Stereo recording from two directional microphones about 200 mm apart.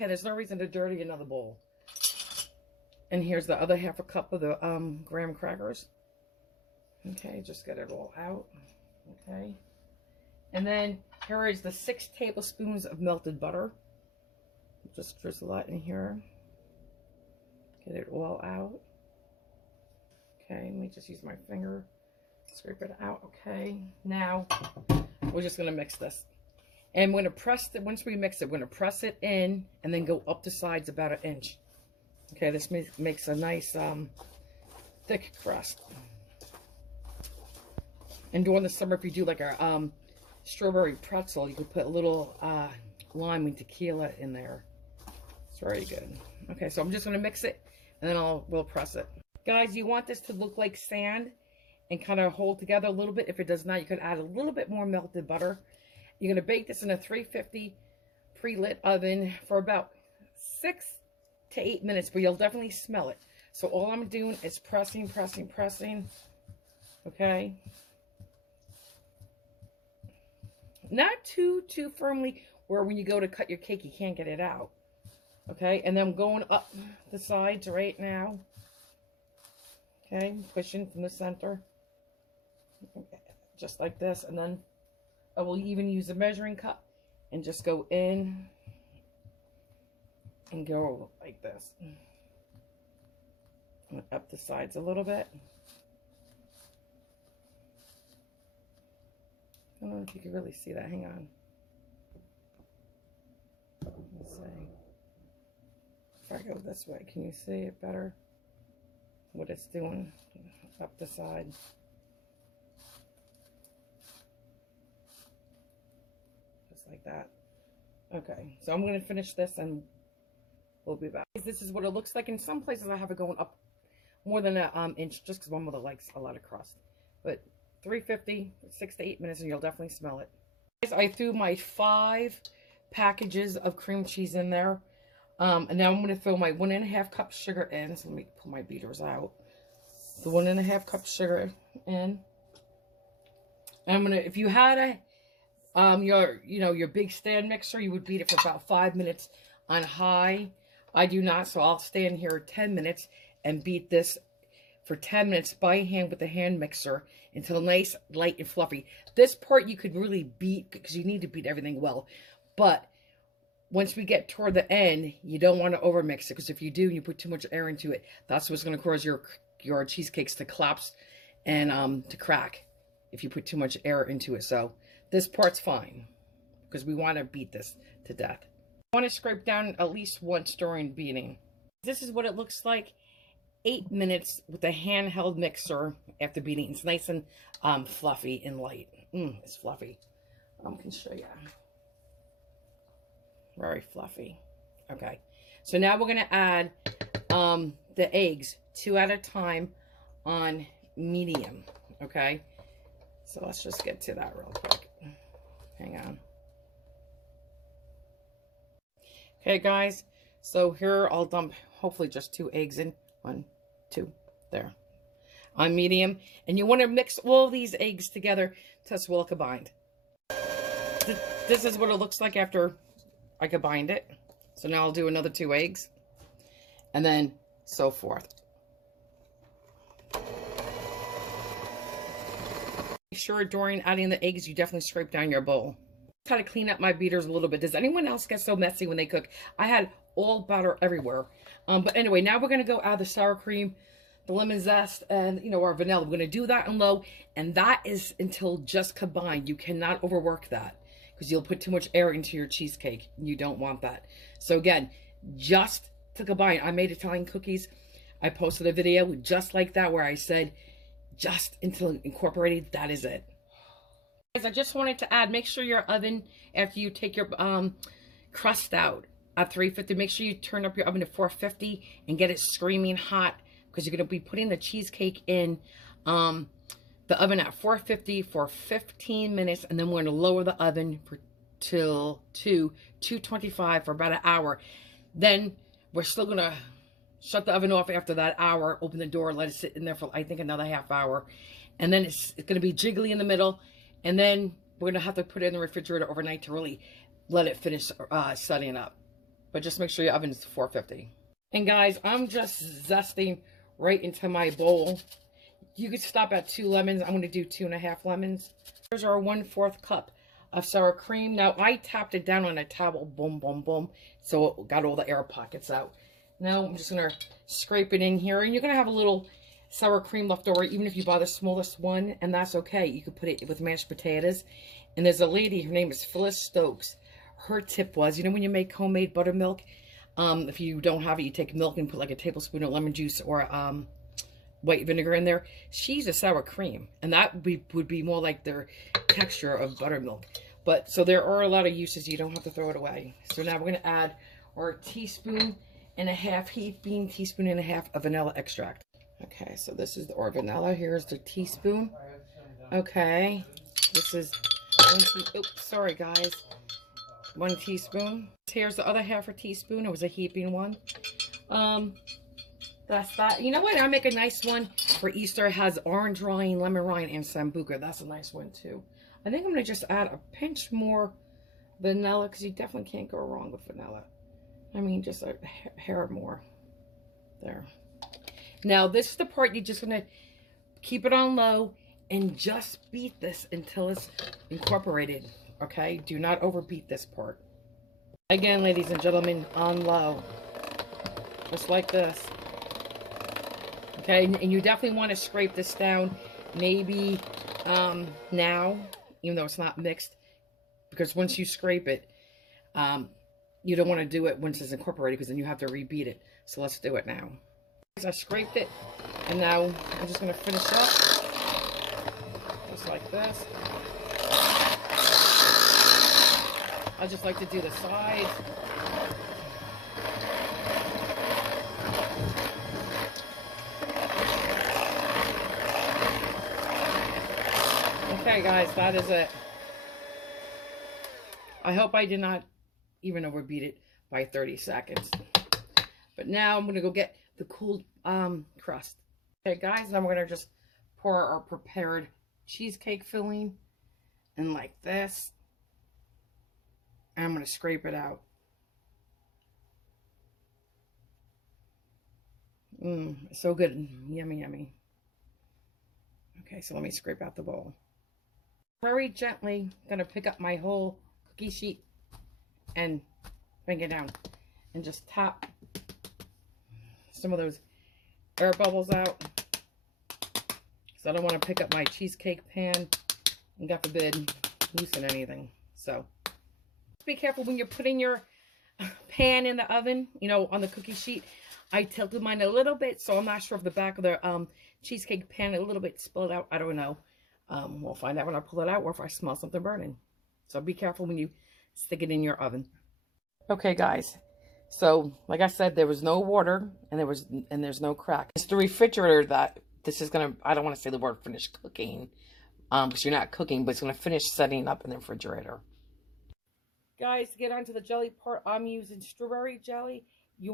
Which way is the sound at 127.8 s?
45° right (ahead or behind).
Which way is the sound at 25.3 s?
55° right (ahead or behind).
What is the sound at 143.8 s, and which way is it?
Speech, 55° right (ahead or behind).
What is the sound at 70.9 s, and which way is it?
Speech, 50° right (ahead or behind).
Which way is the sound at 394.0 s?
50° right (ahead or behind).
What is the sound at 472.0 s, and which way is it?
Speech, 50° right (ahead or behind).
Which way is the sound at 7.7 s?
50° right (ahead or behind).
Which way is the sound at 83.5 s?
55° right (ahead or behind).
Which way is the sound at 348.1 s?
40° right (ahead or behind).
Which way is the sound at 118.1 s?
55° right (ahead or behind).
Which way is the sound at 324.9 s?
55° right (ahead or behind).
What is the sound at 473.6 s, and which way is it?
Speech, 50° right (ahead or behind).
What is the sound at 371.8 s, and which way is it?
Speech, 60° right (ahead or behind).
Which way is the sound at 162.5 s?
50° right (ahead or behind).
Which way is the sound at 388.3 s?
50° right (ahead or behind).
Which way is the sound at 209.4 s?
45° right (ahead or behind).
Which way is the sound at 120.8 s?
50° right (ahead or behind).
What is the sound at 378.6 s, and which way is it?
Speech, 45° right (ahead or behind).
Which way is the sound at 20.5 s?
55° right (ahead or behind).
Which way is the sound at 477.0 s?
50° right (ahead or behind).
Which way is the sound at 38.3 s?
55° right (ahead or behind).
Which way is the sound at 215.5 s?
45° right (ahead or behind).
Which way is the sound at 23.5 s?
50° right (ahead or behind).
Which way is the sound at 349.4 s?
55° right (ahead or behind).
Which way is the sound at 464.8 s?
55° right (ahead or behind).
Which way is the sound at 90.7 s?
50° right (ahead or behind).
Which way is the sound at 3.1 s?
55° right (ahead or behind).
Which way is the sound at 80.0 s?
55° right (ahead or behind).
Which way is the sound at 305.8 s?
50° right (ahead or behind).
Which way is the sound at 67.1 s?
50° right (ahead or behind).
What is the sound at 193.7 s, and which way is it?
Speech, 45° right (ahead or behind).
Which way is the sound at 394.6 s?
50° right (ahead or behind).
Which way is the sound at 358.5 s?
45° right (ahead or behind).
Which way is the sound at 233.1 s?
55° right (ahead or behind).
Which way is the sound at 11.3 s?
55° right (ahead or behind).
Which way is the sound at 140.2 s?
55° right (ahead or behind).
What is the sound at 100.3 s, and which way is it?
Speech, 55° right (ahead or behind).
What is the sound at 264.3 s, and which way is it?
Speech, 30° right (ahead or behind).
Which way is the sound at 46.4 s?
50° right (ahead or behind).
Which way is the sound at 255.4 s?
55° right (ahead or behind).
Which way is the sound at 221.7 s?
50° right (ahead or behind).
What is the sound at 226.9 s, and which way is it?
Speech, 55° right (ahead or behind).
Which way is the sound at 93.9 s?
50° right (ahead or behind).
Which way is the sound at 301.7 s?
50° right (ahead or behind).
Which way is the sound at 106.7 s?
55° right (ahead or behind).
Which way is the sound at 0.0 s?
45° right (ahead or behind).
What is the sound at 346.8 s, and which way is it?
Speech, 50° right (ahead or behind).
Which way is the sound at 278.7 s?
40° right (ahead or behind).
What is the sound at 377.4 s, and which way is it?
Computer keyboard, 55° right (ahead or behind).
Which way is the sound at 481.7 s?
45° right (ahead or behind).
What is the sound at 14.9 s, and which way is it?
Speech, 55° right (ahead or behind).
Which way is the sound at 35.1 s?
55° right (ahead or behind).